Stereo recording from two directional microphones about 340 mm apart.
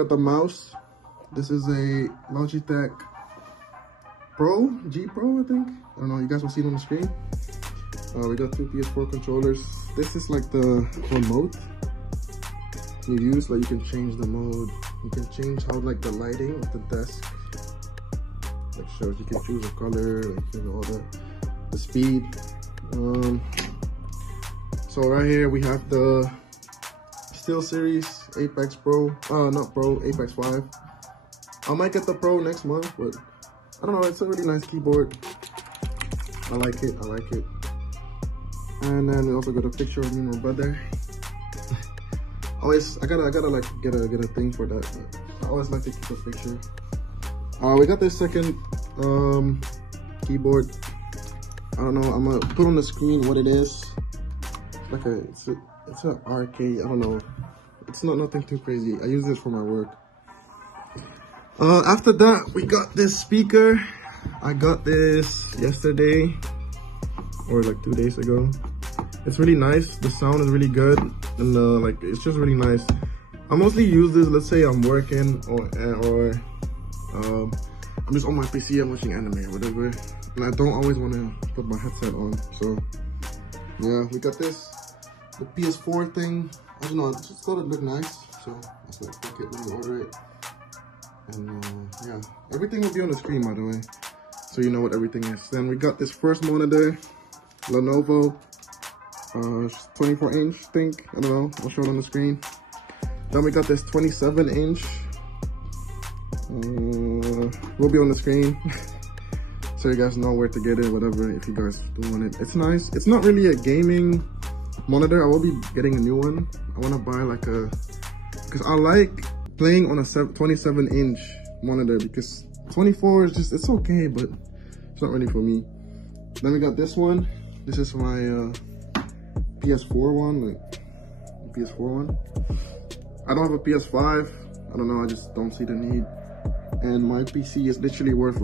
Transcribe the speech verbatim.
Got the mouse. This is a Logitech Pro, G Pro, I think. I don't know, you guys will see it on the screen. Uh, we got two P S four controllers. This is like the remote you use, like you can change the mode. You can change how like the lighting of the desk like shows. You can choose a color, like you know, all the the speed. Um, so right here we have the SteelSeries Apex Pro. Uh, not Pro, Apex five. I might get the Pro next month, but I don't know. It's a really nice keyboard. I like it. I like it. And then we also got a picture of me and my brother. Always, I gotta, I gotta like get a get a thing for that. But I always like to keep a picture. Uh, we got this second um, keyboard. I don't know. I'm gonna put on the screen what it is. It's like a, it's a, it's an arcade. I don't know. It's not nothing too crazy. I use this for my work. Uh, after that, we got this speaker. I got this yesterday or like two days ago. It's really nice. The sound is really good, and uh, like it's just really nice. I mostly use this. Let's say I'm working or or um, I'm just on my P C. I'm watching anime or whatever, and I don't always want to put my headset on. So yeah, we got this the P S four thing. I don't know. I just thought it looked nice, so I was like, fuck it, let me order it. And uh, yeah, everything will be on the screen, by the way, so you know what everything is. Then we got this first monitor, Lenovo, uh, twenty-four inch, I think. I don't know. I'll show it on the screen. Then we got this twenty-seven inch. Uh, will be on the screen, so you guys know where to get it, whatever. If you guys do want it, it's nice. It's not really a gaming monitor. I will be getting a new one. I want to buy like a, because I like playing on a twenty-seven inch monitor, because twenty-four is just, it's okay, but it's not really for me. Then we got this one. This is my uh, P S four one, like P S four one. I don't have a P S five. I don't know, I just don't see the need. And my P C is literally worth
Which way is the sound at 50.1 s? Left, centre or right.
Centre.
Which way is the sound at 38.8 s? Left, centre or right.
Centre.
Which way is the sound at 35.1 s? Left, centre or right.
Centre.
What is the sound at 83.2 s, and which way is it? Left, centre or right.
Music, centre.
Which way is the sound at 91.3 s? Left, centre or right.
Centre.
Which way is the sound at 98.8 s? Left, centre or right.
Centre.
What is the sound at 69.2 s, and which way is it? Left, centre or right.
Speech, centre.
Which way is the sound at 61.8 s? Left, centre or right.
Centre.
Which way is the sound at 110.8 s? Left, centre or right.
Centre.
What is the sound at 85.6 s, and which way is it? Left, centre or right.
Speech, centre.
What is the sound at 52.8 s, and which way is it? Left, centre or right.
Speech, centre.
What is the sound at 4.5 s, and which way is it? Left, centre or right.
Speech, centre.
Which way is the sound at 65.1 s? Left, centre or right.
Centre.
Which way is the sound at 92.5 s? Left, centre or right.
Centre.